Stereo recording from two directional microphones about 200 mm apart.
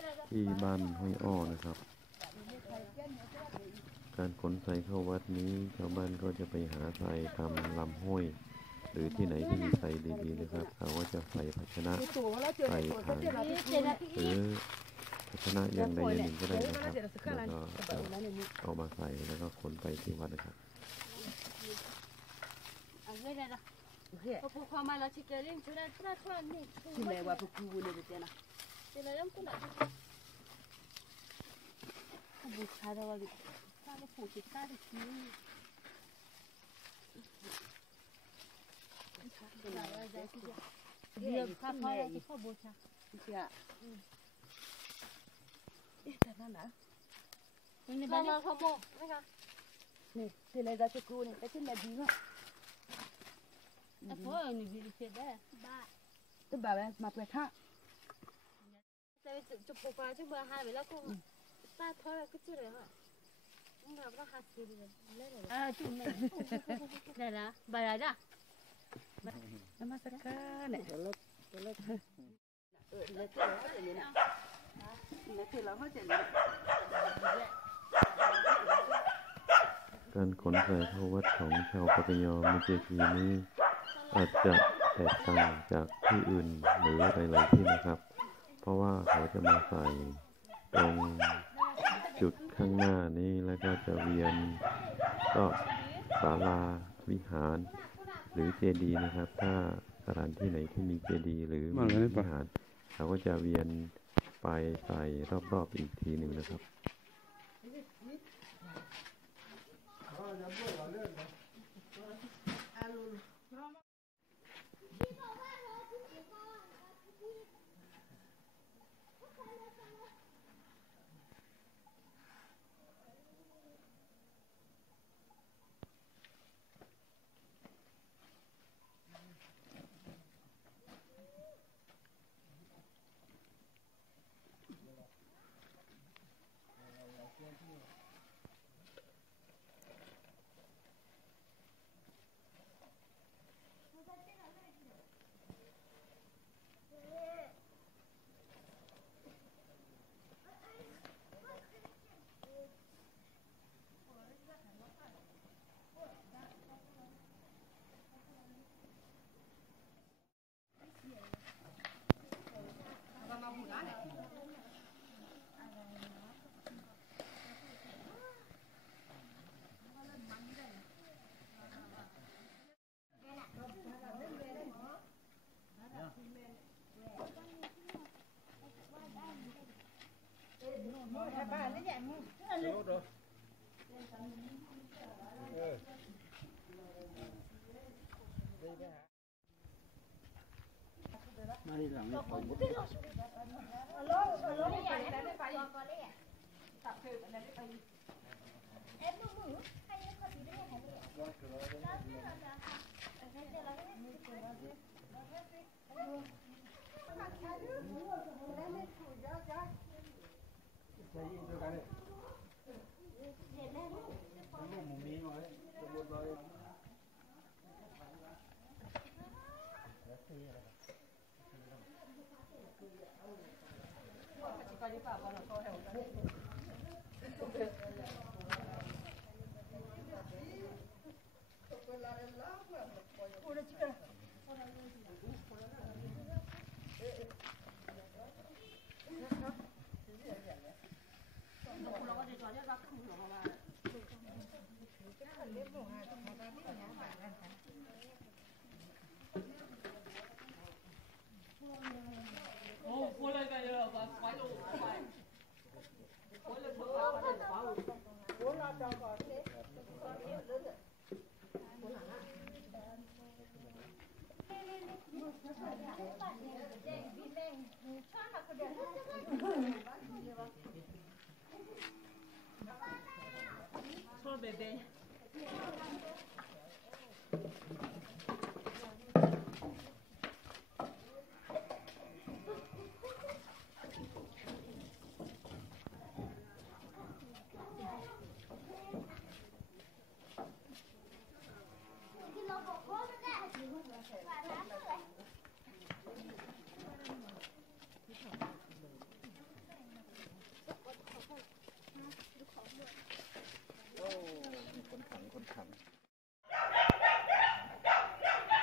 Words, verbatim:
ที่บ้านห้วยอ้อนะครับการขนใส่เข้าวัดนี้ชาวบ้านก็จะไปหาใส่ตามลำห้วยหรือที่ไหนที่มีใส่ดีๆนะครับเขาก็จะใส่ภาชนะใส่ถังหรือภาชนะอย่างใดอย่างหนึ่งก็ได้นะครับแล้วก็เอามาใส่แล้วก็ขนไปที่วัดนะครับพอพูดความมาแล้วชิคกี้พายชุดนั้นชุดนั้นนี่ที่ไหนว่าพอพูดเลยเจ้านะเจ้าแล้วก็ได้บุษชาดาวดิข้าก็ผูกติดข้าที่คิ้วเดี๋ยวข้าพอแล้วที่ข้าบูชาเจ้าเอ๊ะแต่นั่นนะนี่บ้านเราเขาบอกนะคะนี่ที่ไหนจะจะกูนี่ไปที่ไหนดีมั้งแต่พอนี่ดีเสียได้บ้าตัวแบบมาเปิดท่าแต่จุดปลาจุดเบอร์ห้าไปแล้วก็ป้าทอดแล้วก็จุดเลยฮะมึงแบบว่าหาซื้อเลยเลยเลยอ่าจุดเลยได้ละบาร์จ้ะน้ำมันสักการเนี่ยเลิกเลิกเออเลิกแล้วเดี๋ยวนี้นะเลิกแล้วเขาจะการขนใส่เข้าวัดของชาวปากยอมุเจกีนี้อาจจะแตกต่างจากที่อื่นหรือหลายๆที่นะครับเพราะว่าเขาจะมาใส่ตรงจุดข้างหน้านี้แล้วก็จะเวียนก็ศาลาวิหารหรือเจดีย์นะครับถ้าสถานที่ไหนที่มีเจดีย์หรือมีวิหารเขาก็จะเวียนไปใส่รอบๆอีกทีหนึ่งนะครับ Xuống rồi. Ừ. Mari làm cái phòng bút. Alo, alo đi vậy để phải con đi à. Tập thử để đi phải. Em nó mưa, hay em có gì đấy hay đấy. Rồi, rồi. Đó là là. Cái này là cái này. Đó là cái. Hãy subscribe cho kênh Ghiền Mì Gõ để không bỏ lỡ những video hấp dẫn. Ồ, cô lên cái giờ và quái đồ quái. Cô lên bữa qua để bảo. Cô là cho con thế. Con hiểu được rồi. Cô là á. Thôi bébé.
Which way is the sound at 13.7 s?
5° left (ahead or behind).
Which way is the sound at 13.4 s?
25° left (ahead or behind).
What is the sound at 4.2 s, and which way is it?
Speech, centre (ahead or behind).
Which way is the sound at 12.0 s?
20° left (ahead or behind).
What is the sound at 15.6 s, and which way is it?
Speech, 5° left (ahead or behind).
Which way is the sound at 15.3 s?
15° left (ahead or behind).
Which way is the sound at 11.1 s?
5° left (ahead or behind).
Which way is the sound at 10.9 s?
20° left (ahead or behind).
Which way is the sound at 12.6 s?
5° left (ahead or behind).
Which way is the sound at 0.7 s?
Centre (ahead or behind).